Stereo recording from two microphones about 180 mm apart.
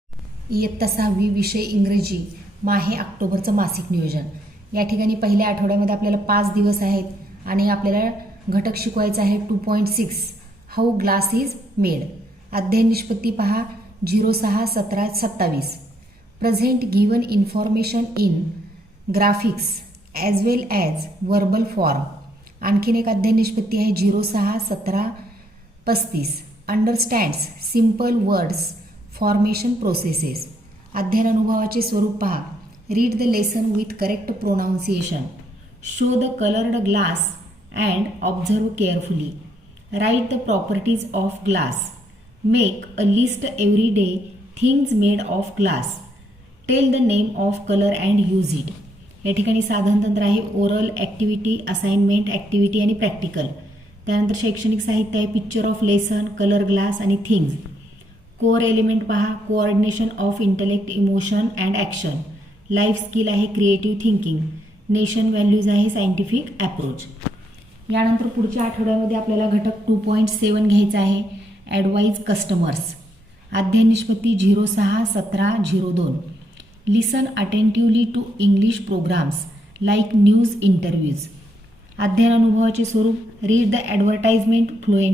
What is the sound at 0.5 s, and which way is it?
A woman's voice, 55° right (ahead or behind).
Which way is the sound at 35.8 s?
40° right (ahead or behind).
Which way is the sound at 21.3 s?
55° right (ahead or behind).